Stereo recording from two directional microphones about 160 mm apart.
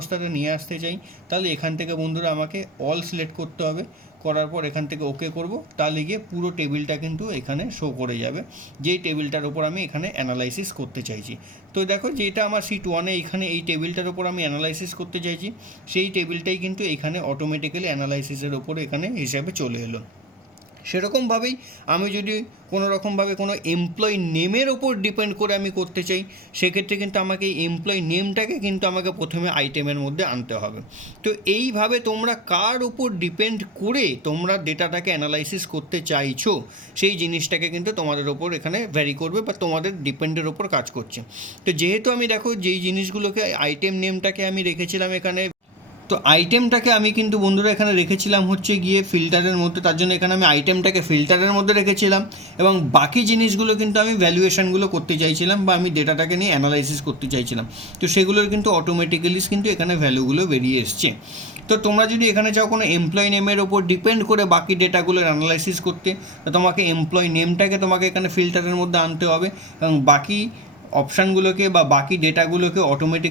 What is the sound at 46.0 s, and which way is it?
A man's voice, 45° right (ahead or behind).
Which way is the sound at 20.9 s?
85° right.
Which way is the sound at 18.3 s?
55° right (ahead or behind).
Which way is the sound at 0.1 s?
60° right (ahead or behind).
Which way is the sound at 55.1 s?
45° right (ahead or behind).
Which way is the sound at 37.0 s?
55° right (ahead or behind).